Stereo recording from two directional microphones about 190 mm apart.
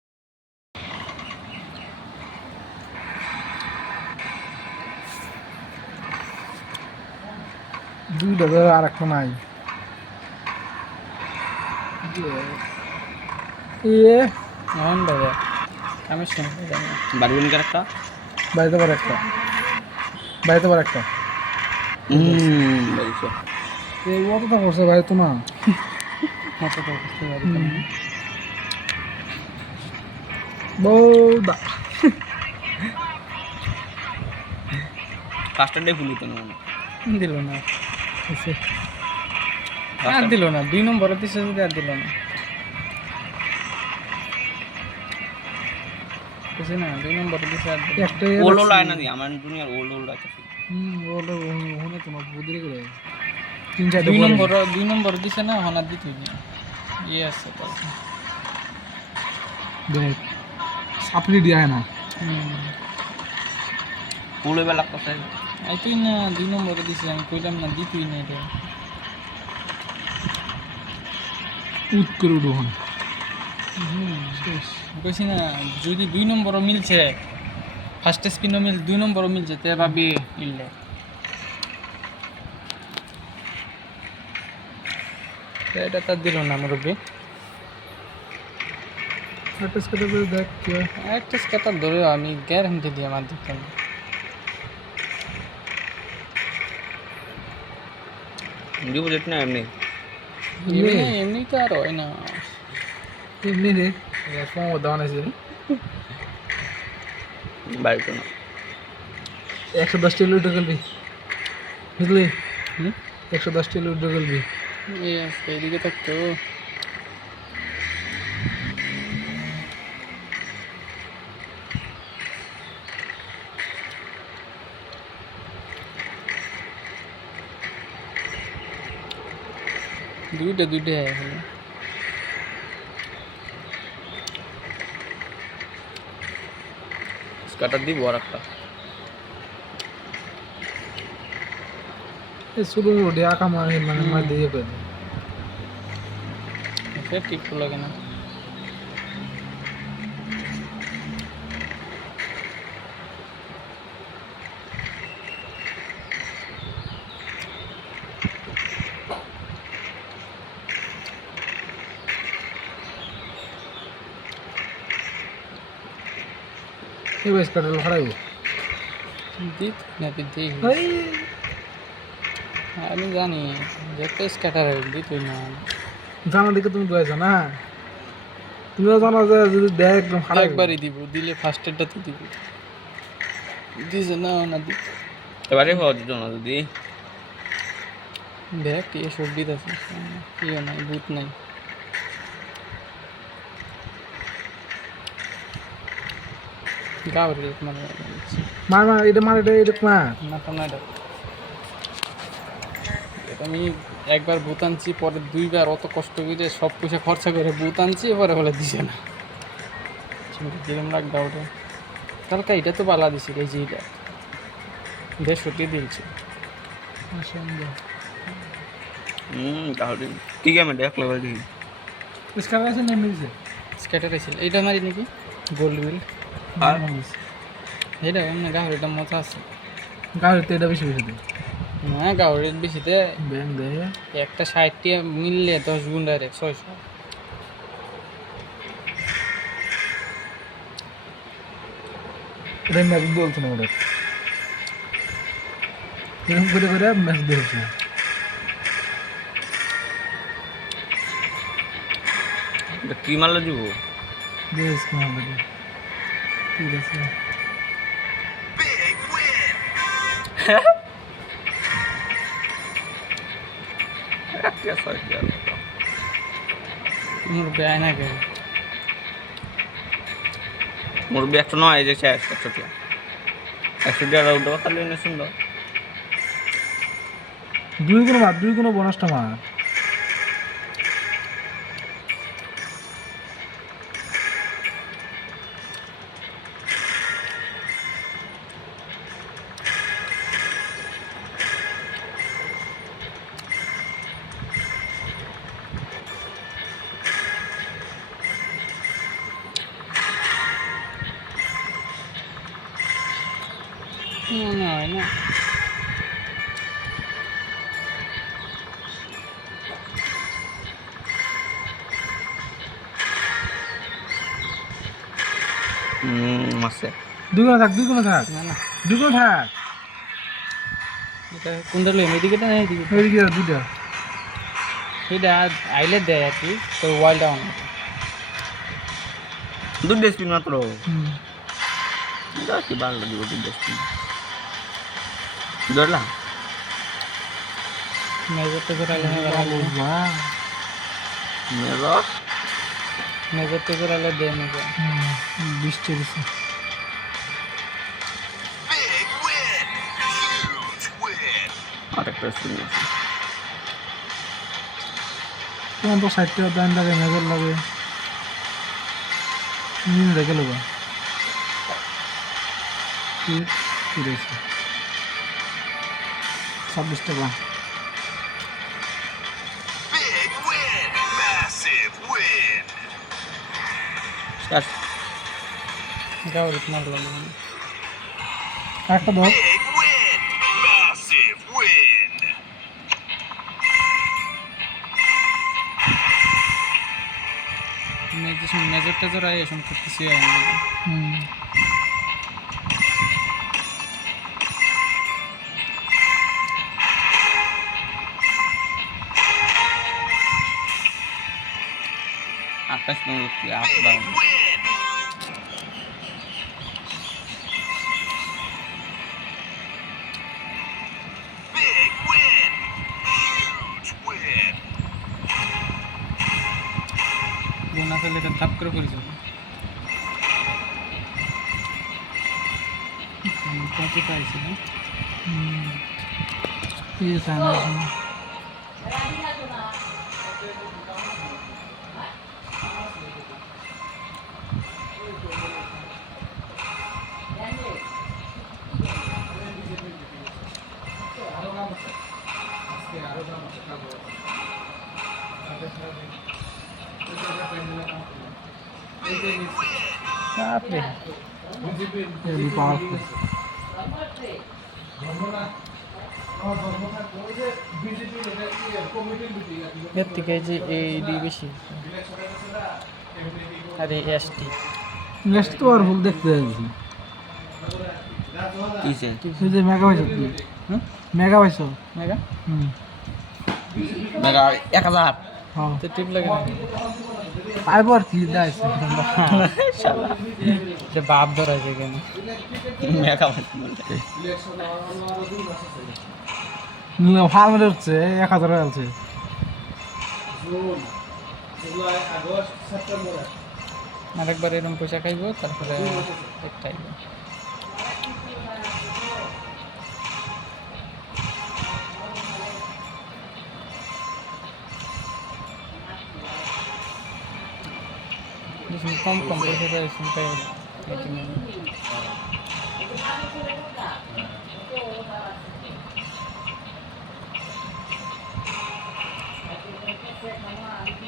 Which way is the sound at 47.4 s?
10° right (ahead or behind).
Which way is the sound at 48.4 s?
35° left (ahead or behind).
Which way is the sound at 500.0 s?
20° right (ahead or behind).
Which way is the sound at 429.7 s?
15° right (ahead or behind).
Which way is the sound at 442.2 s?
10° right (ahead or behind).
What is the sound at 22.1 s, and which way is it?
Speech, 55° left (ahead or behind).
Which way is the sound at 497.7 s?
20° right (ahead or behind).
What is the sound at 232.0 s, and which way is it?
Speech, 30° right (ahead or behind).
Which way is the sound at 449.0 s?
5° right (ahead or behind).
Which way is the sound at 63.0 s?
25° right (ahead or behind).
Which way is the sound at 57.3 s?
20° right (ahead or behind).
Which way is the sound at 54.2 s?
15° right (ahead or behind).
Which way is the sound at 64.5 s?
15° left (ahead or behind).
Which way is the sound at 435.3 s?
10° right (ahead or behind).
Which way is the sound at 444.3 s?
10° right (ahead or behind).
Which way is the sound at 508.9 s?
20° right (ahead or behind).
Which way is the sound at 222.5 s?
20° right (ahead or behind).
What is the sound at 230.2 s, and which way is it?
Speech, 10° right (ahead or behind).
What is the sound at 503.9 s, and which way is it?
Train, 20° right (ahead or behind).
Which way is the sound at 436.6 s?
10° right (ahead or behind).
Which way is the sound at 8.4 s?
30° left (ahead or behind).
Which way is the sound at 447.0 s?
10° right (ahead or behind).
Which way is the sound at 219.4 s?
Centre (ahead or behind).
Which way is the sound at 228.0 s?
35° right (ahead or behind).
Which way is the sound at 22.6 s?
10° right (ahead or behind).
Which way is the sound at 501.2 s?
20° right (ahead or behind).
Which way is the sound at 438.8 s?
5° right (ahead or behind).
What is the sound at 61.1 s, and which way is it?
Speech, 25° right (ahead or behind).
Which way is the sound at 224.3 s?
30° right (ahead or behind).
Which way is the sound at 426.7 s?
10° right (ahead or behind).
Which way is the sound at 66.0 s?
25° right (ahead or behind).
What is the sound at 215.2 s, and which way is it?
Speech, 25° right (ahead or behind).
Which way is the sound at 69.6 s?
15° right (ahead or behind).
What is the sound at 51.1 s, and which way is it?
A man's voice, 15° right (ahead or behind).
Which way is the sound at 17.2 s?
50° left (ahead or behind).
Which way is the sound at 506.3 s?
20° right (ahead or behind).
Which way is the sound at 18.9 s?
15° right (ahead or behind).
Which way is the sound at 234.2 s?
30° right (ahead or behind).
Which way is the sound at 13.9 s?
25° left (ahead or behind).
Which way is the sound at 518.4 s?
10° right (ahead or behind).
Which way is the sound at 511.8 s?
20° right (ahead or behind).